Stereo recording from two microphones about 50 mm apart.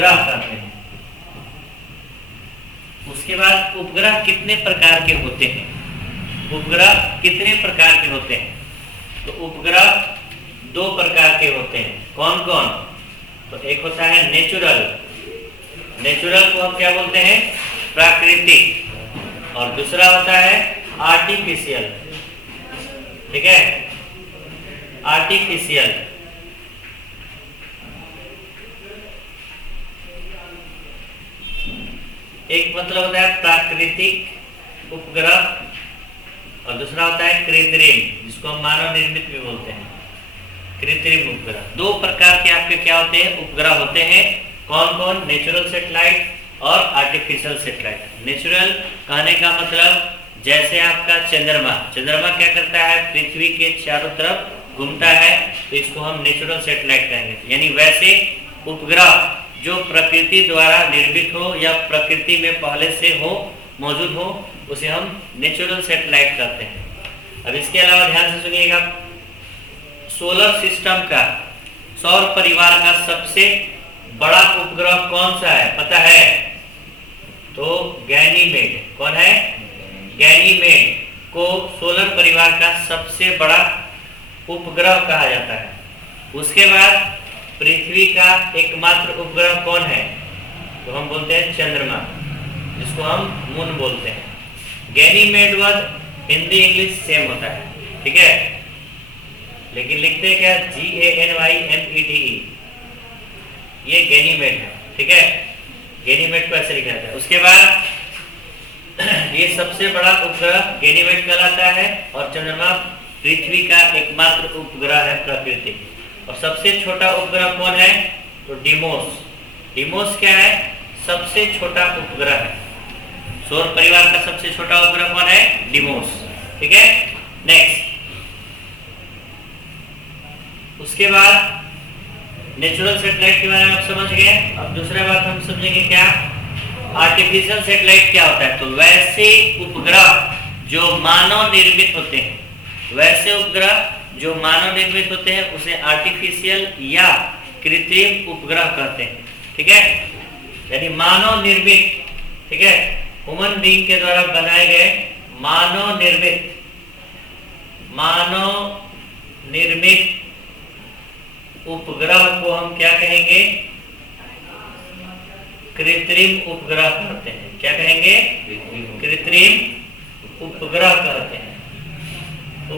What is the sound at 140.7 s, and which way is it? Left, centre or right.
Speech, left.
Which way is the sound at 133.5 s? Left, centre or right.
Centre.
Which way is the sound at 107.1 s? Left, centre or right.
Left.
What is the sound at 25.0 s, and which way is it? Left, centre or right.
Speech, centre.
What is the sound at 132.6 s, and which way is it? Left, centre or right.
A man's voice, centre.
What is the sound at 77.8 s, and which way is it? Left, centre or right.
Speech, centre.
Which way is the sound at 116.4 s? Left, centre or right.
Centre.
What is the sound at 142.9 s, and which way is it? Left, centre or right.
A man's voice, left.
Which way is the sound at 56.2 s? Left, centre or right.
Centre.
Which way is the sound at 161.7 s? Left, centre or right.
Centre.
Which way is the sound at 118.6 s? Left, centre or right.
Centre.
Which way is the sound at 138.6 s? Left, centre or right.
Centre.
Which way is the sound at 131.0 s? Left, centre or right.
Centre.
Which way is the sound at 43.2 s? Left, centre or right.
Centre.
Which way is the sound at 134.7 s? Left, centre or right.
Left.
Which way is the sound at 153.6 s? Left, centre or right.
Centre.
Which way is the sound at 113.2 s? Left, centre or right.
Left.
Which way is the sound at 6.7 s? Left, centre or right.
Left.